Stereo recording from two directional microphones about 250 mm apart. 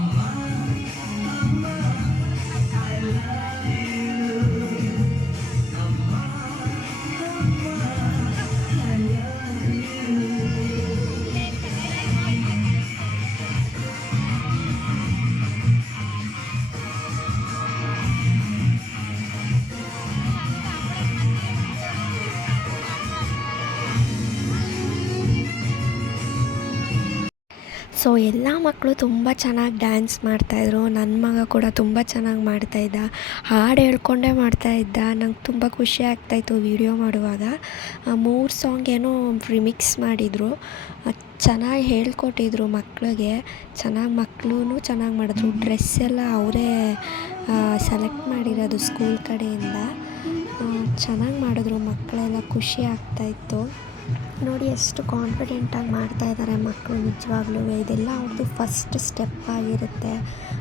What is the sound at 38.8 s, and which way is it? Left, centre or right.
A woman's voice, left.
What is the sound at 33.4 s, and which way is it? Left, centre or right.
A woman's voice, left.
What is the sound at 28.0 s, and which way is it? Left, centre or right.
A woman's voice, left.